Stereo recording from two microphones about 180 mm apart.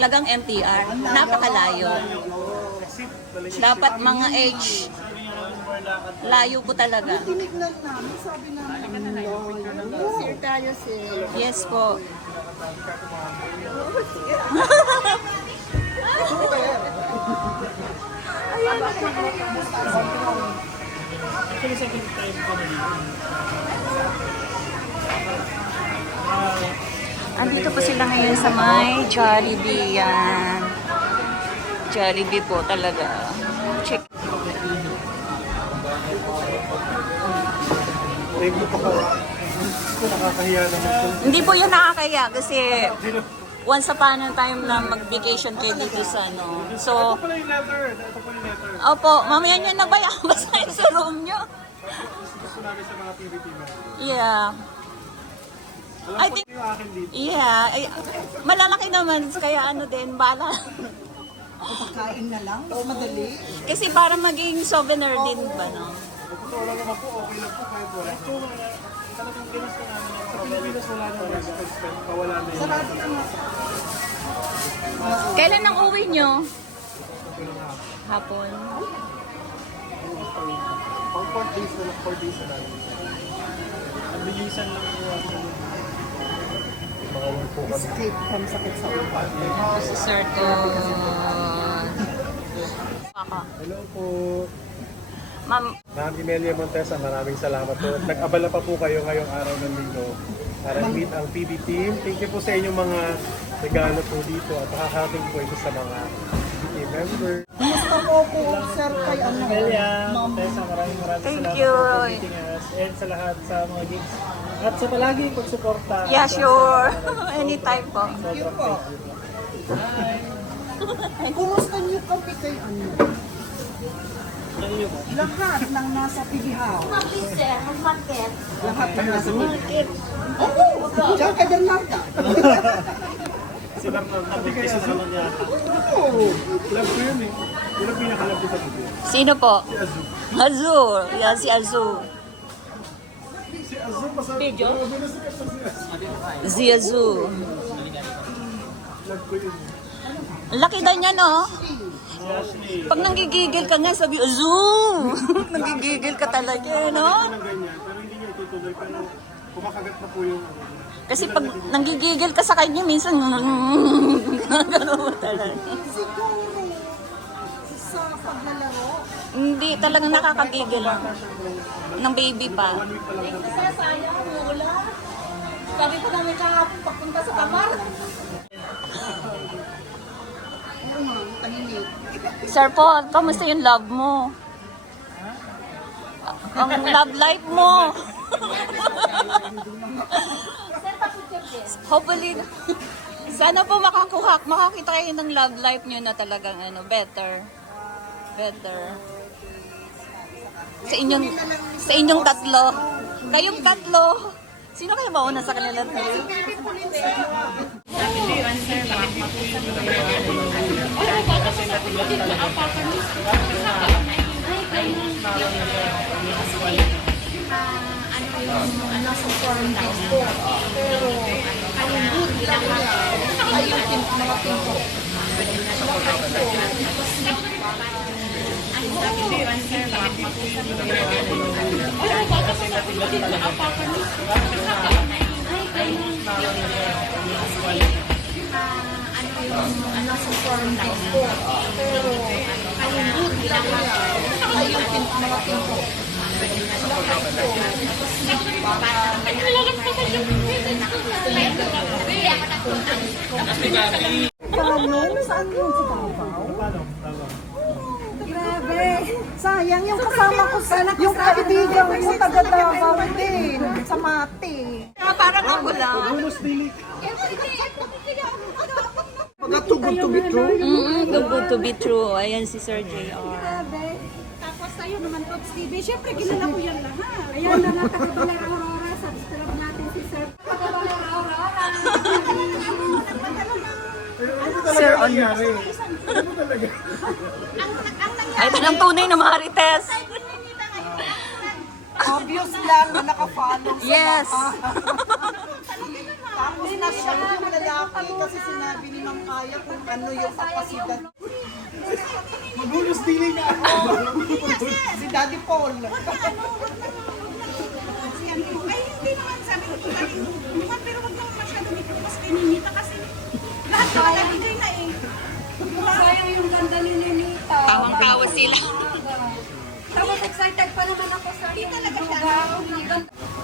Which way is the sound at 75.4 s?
65° right (ahead or behind).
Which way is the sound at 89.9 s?
20° right (ahead or behind).